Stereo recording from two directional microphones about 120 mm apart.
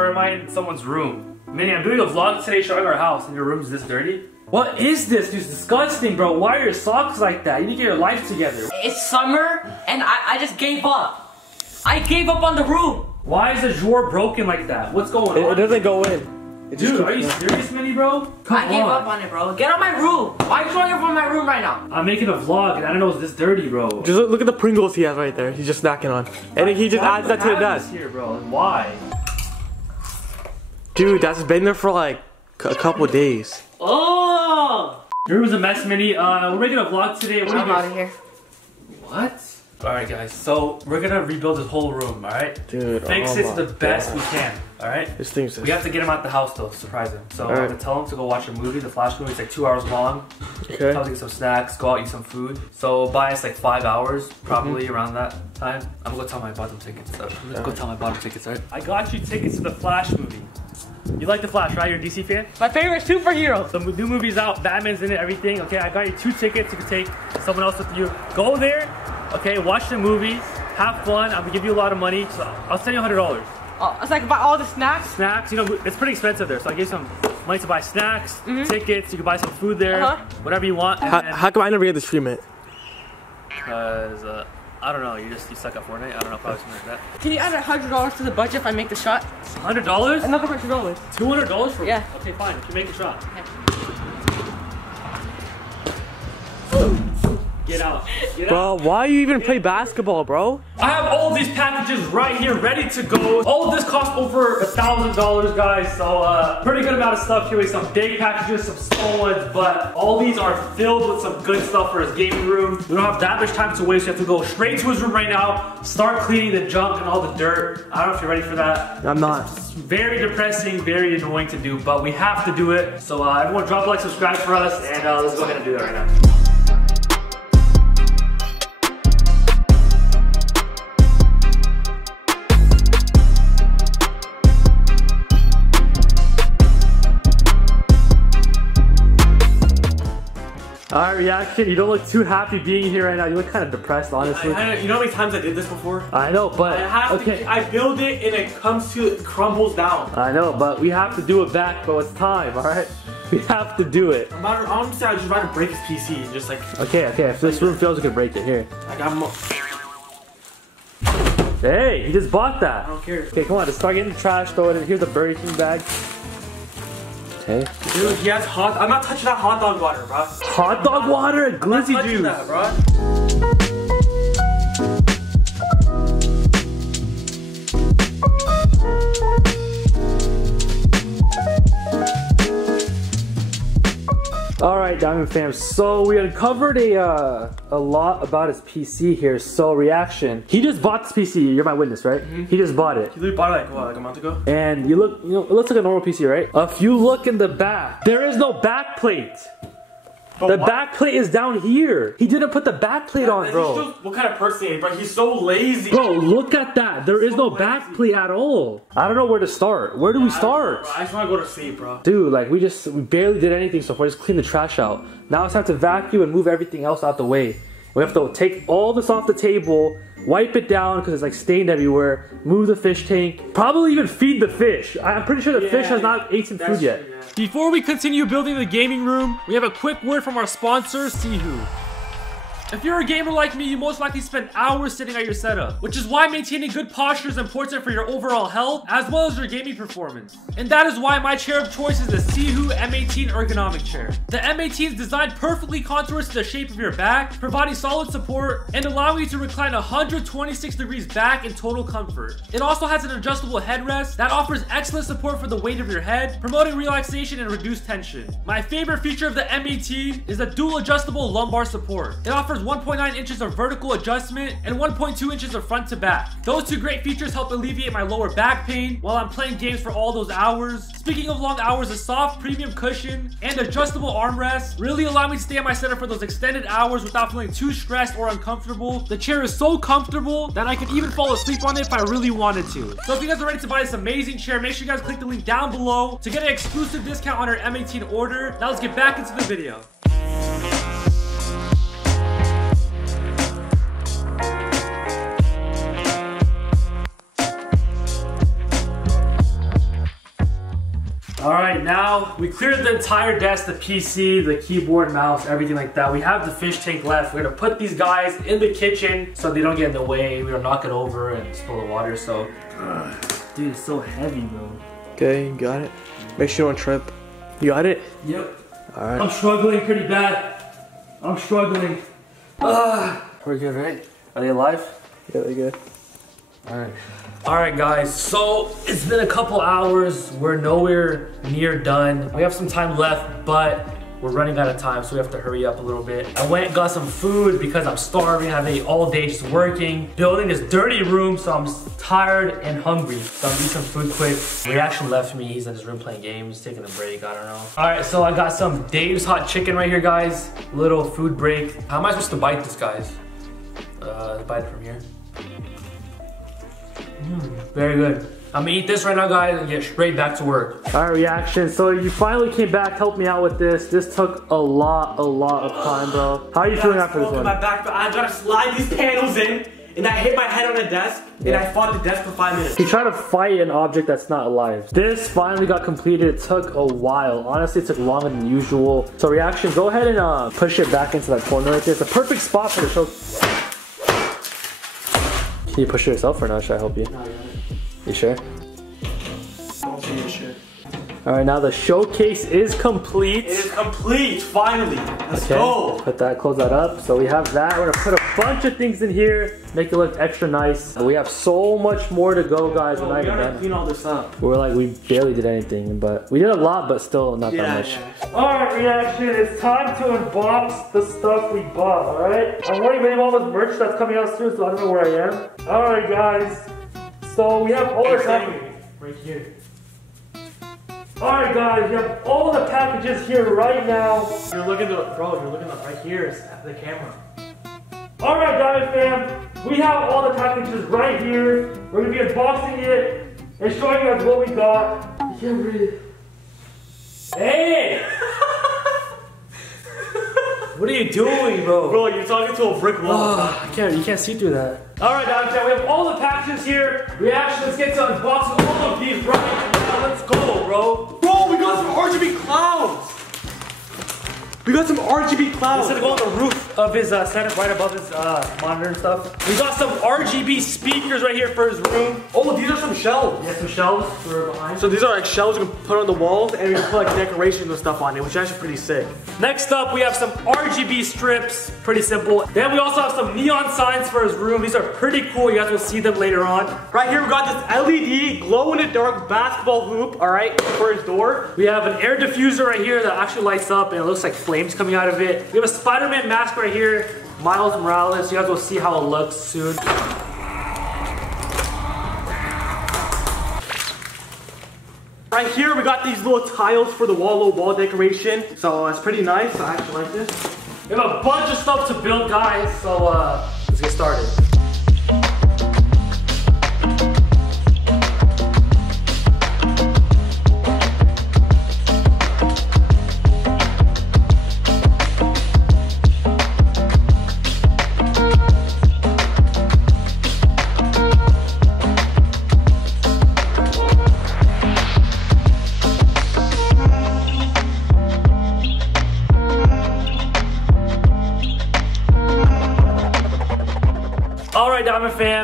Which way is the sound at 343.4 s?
15° right (ahead or behind).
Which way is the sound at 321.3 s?
10° right (ahead or behind).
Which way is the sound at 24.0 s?
15° right (ahead or behind).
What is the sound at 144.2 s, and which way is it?
Speech, centre (ahead or behind).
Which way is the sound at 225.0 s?
35° right (ahead or behind).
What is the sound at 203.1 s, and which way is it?
Speech, 30° right (ahead or behind).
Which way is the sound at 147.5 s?
Centre (ahead or behind).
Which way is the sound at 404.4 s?
55° right (ahead or behind).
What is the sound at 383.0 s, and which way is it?
Speech, centre (ahead or behind).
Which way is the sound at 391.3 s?
25° right (ahead or behind).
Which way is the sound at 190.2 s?
40° right (ahead or behind).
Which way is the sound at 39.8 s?
Centre (ahead or behind).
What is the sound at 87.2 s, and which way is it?
Speech, 20° left (ahead or behind).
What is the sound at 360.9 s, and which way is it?
Speech, 25° right (ahead or behind).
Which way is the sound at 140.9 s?
30° right (ahead or behind).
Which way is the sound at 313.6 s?
10° left (ahead or behind).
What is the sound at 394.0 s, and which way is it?
Speech, centre (ahead or behind).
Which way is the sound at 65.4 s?
25° left (ahead or behind).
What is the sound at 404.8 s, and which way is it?
Speech, 35° right (ahead or behind).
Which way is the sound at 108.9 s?
5° left (ahead or behind).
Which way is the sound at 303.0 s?
Centre (ahead or behind).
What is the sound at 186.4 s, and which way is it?
Speech, 30° right (ahead or behind).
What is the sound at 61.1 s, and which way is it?
Speech, 20° left (ahead or behind).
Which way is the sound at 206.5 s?
45° right (ahead or behind).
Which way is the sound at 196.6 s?
15° right (ahead or behind).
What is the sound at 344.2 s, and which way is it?
Speech, centre (ahead or behind).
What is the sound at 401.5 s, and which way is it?
Speech, 40° right (ahead or behind).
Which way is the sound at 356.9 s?
Centre (ahead or behind).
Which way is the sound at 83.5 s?
5° left (ahead or behind).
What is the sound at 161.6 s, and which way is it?
Speech, 30° right (ahead or behind).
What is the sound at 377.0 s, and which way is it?
Speech, 30° right (ahead or behind).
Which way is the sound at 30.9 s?
5° right (ahead or behind).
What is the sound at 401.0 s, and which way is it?
Speech, 60° right (ahead or behind).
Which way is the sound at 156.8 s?
45° right (ahead or behind).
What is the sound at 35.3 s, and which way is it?
Speech, 10° left (ahead or behind).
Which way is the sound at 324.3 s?
20° right (ahead or behind).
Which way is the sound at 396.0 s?
5° right (ahead or behind).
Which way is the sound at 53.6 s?
Centre (ahead or behind).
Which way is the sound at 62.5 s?
Centre (ahead or behind).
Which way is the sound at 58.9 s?
5° left (ahead or behind).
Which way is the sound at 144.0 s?
40° right (ahead or behind).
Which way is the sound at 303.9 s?
20° right (ahead or behind).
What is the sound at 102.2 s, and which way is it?
Speech, 20° left (ahead or behind).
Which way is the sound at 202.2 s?
45° right (ahead or behind).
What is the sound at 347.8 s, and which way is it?
Speech, 5° right (ahead or behind).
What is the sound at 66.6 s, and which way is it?
Speech, 20° left (ahead or behind).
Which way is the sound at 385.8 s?
25° right (ahead or behind).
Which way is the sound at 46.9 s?
15° left (ahead or behind).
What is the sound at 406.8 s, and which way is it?
Speech, 45° right (ahead or behind).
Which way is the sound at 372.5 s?
Centre (ahead or behind).